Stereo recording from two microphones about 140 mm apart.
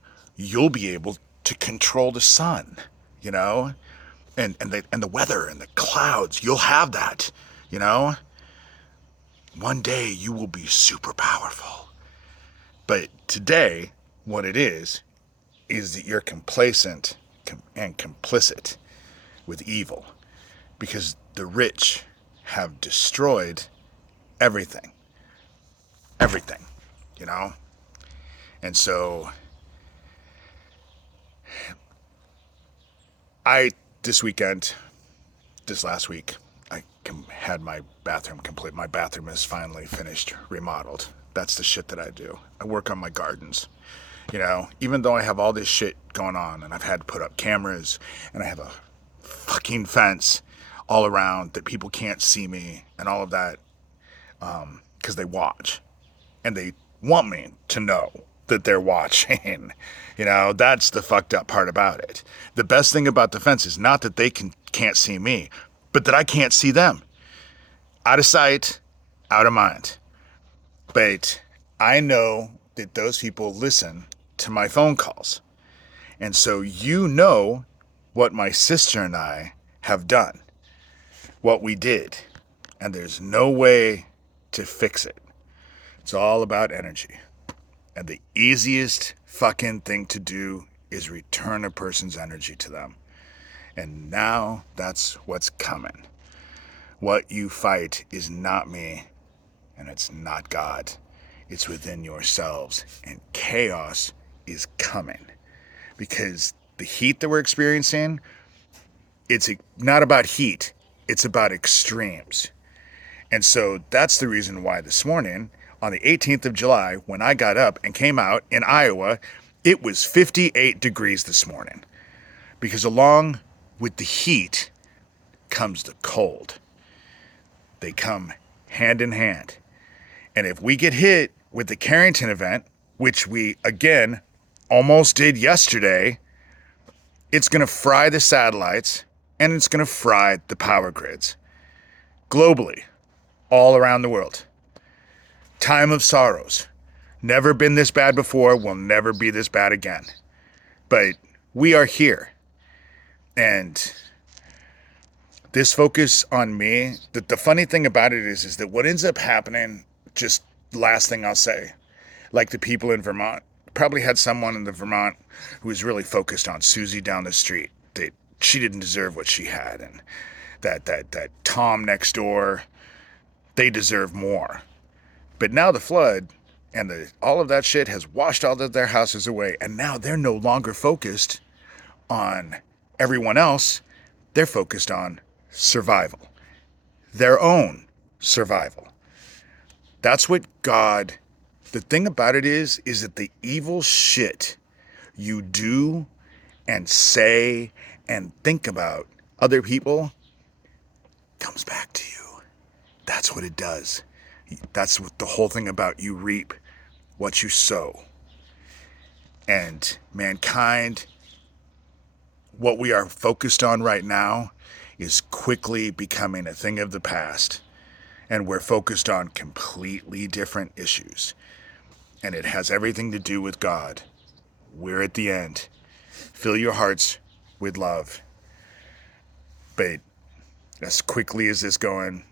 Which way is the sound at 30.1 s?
15° left (ahead or behind).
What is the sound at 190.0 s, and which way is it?
Speech, 10° left (ahead or behind).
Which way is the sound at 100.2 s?
15° left (ahead or behind).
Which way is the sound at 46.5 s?
15° left (ahead or behind).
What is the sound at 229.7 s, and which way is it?
Speech, 15° left (ahead or behind).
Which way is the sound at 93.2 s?
15° left (ahead or behind).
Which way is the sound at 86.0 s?
15° left (ahead or behind).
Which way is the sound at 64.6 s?
5° left (ahead or behind).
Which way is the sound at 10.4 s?
70° right (ahead or behind).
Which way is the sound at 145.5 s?
15° left (ahead or behind).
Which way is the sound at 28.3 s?
15° left (ahead or behind).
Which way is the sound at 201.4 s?
20° left (ahead or behind).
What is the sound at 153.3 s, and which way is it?
Speech, 15° left (ahead or behind).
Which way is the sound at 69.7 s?
15° left (ahead or behind).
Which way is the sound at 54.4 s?
20° left (ahead or behind).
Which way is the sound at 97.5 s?
10° left (ahead or behind).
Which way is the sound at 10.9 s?
5° left (ahead or behind).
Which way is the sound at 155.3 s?
15° left (ahead or behind).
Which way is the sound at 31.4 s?
15° left (ahead or behind).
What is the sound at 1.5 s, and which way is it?
Speech, 70° right (ahead or behind).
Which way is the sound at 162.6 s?
15° left (ahead or behind).